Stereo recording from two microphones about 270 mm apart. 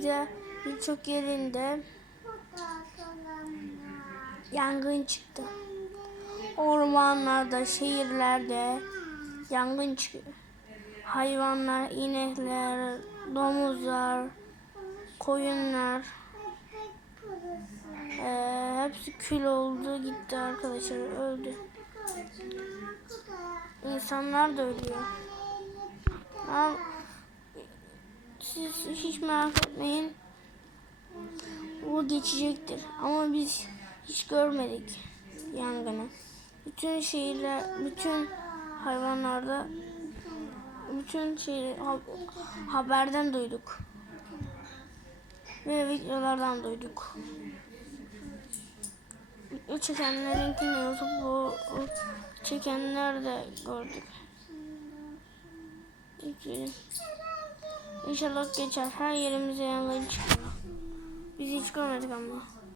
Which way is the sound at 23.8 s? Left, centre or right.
Centre.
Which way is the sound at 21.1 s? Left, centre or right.
Centre.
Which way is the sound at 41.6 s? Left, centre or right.
Centre.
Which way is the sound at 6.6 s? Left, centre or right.
Centre.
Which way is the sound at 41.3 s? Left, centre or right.
Centre.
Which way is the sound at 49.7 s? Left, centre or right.
Centre.